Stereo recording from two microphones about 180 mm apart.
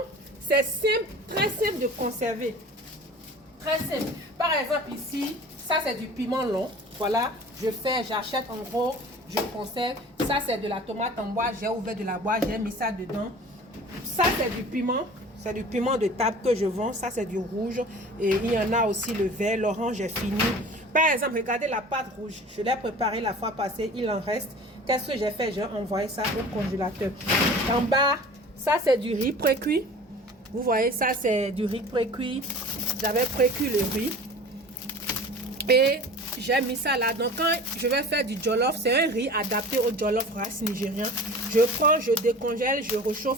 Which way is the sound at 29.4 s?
55° right (ahead or behind).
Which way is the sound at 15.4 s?
40° right (ahead or behind).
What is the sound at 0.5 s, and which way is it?
A woman's voice, 65° right (ahead or behind).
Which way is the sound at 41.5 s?
50° right (ahead or behind).